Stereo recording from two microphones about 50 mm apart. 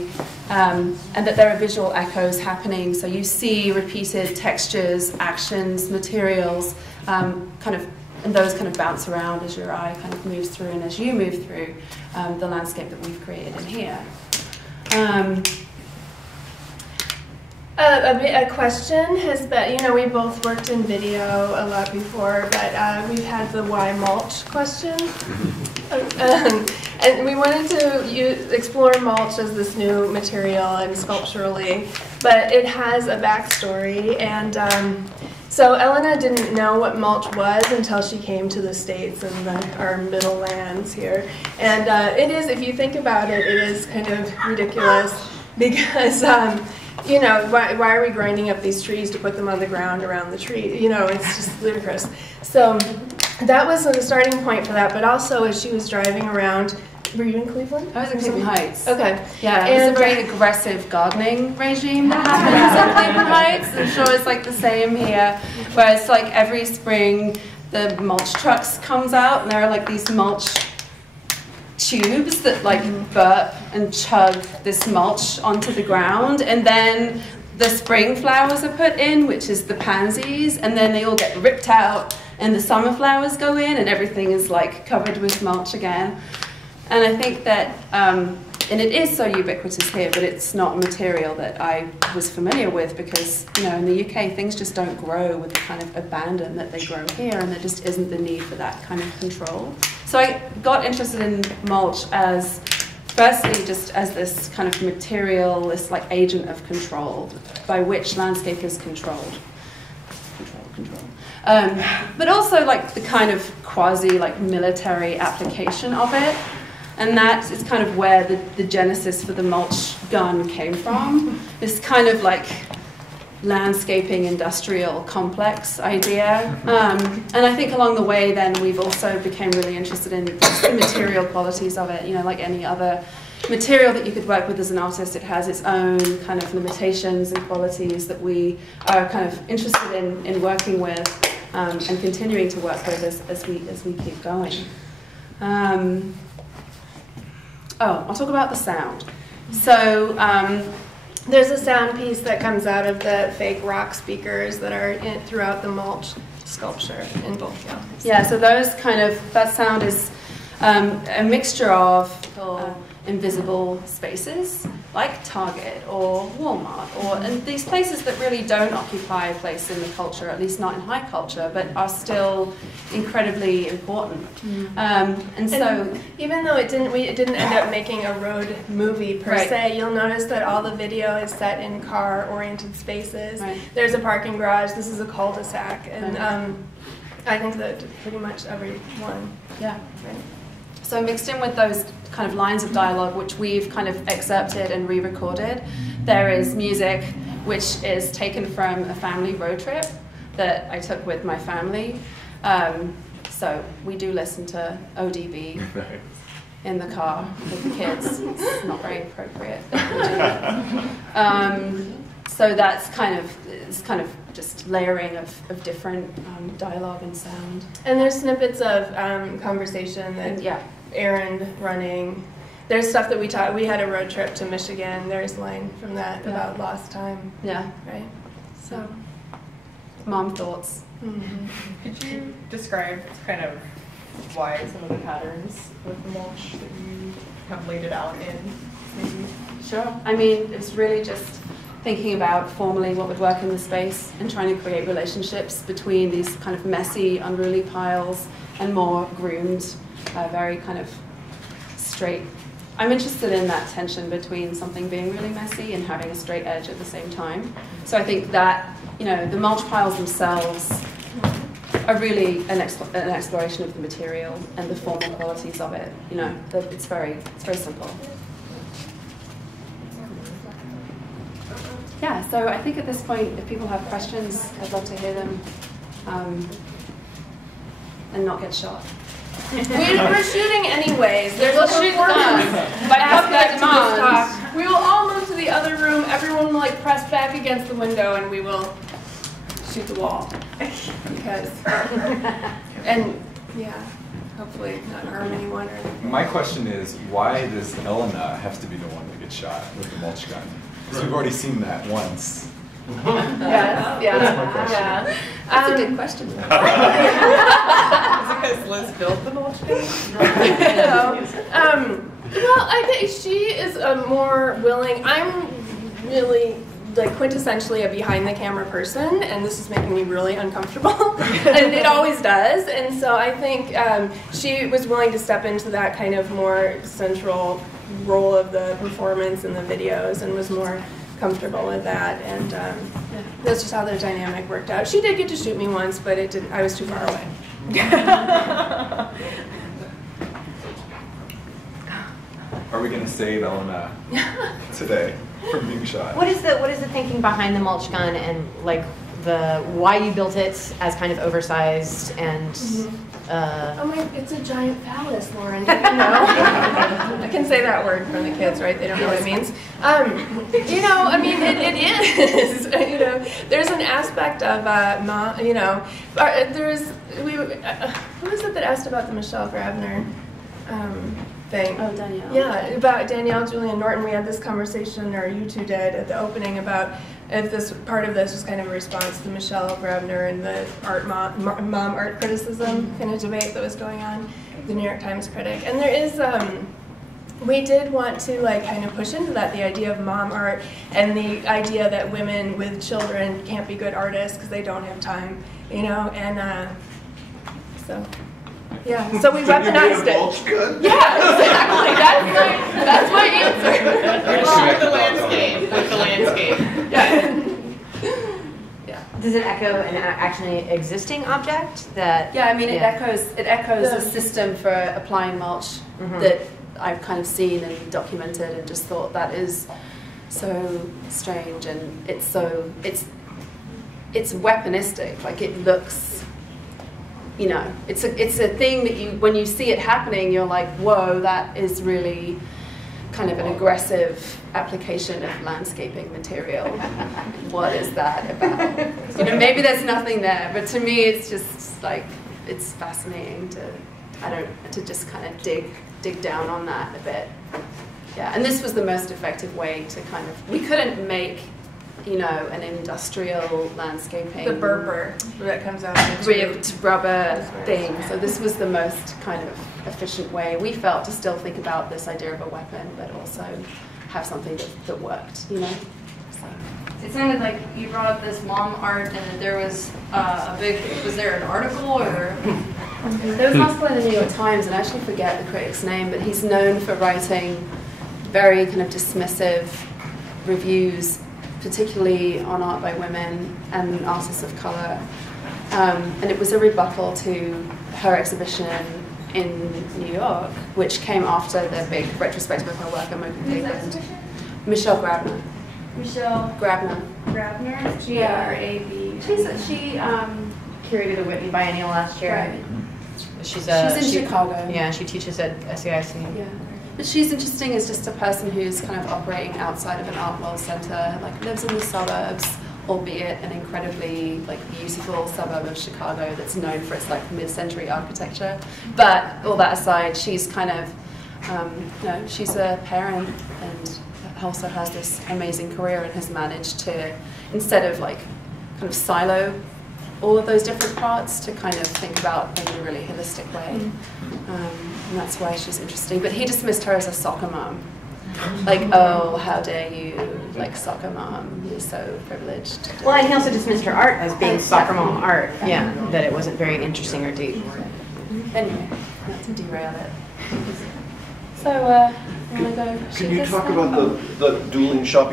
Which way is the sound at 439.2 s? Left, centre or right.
Centre.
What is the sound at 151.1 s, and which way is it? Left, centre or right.
A woman's voice, centre.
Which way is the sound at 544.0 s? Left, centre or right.
Left.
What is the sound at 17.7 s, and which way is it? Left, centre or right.
A woman's voice, centre.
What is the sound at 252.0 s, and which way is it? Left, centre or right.
A woman's voice, centre.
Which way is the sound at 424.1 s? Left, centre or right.
Centre.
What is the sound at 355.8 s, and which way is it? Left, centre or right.
Speech, left.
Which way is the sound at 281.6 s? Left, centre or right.
Centre.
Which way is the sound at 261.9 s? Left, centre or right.
Centre.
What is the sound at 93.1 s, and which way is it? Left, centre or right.
A woman's voice, centre.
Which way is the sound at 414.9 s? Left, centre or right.
Centre.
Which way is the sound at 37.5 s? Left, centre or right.
Centre.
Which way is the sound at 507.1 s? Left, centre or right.
Centre.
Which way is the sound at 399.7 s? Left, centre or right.
Centre.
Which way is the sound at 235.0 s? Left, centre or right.
Centre.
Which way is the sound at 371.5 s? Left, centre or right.
Centre.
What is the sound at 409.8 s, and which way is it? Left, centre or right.
A woman's voice, left.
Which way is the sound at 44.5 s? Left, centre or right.
Centre.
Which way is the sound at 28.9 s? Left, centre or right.
Centre.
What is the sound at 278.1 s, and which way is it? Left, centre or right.
A woman's voice, centre.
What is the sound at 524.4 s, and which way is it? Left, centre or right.
Speech, centre.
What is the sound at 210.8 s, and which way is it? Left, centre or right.
A woman's voice, centre.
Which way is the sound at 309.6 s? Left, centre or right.
Centre.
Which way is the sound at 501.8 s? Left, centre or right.
Right.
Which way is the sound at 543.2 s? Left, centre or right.
Left.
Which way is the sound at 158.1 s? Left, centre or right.
Left.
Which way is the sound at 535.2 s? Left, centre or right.
Centre.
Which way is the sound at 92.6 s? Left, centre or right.
Centre.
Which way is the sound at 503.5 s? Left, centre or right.
Centre.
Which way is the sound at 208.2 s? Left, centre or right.
Centre.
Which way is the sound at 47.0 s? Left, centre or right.
Centre.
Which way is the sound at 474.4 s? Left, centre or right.
Right.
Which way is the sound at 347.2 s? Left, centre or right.
Centre.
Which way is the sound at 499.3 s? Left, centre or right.
Right.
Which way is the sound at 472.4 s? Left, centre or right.
Centre.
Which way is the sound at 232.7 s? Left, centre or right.
Right.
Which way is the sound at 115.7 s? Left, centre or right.
Centre.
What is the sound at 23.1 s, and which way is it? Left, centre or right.
A woman's voice, centre.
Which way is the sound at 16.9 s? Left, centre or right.
Centre.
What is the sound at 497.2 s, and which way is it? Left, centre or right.
Speech, left.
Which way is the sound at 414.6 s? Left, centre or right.
Centre.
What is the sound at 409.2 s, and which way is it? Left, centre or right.
Speech, left.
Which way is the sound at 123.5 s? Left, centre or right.
Centre.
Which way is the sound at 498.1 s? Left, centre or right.
Right.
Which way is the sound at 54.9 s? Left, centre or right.
Centre.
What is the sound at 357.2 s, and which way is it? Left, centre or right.
A woman's voice, centre.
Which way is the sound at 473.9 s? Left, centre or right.
Centre.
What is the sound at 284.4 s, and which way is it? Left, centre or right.
A woman's voice, centre.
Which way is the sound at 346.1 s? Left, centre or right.
Left.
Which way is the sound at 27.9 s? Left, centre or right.
Centre.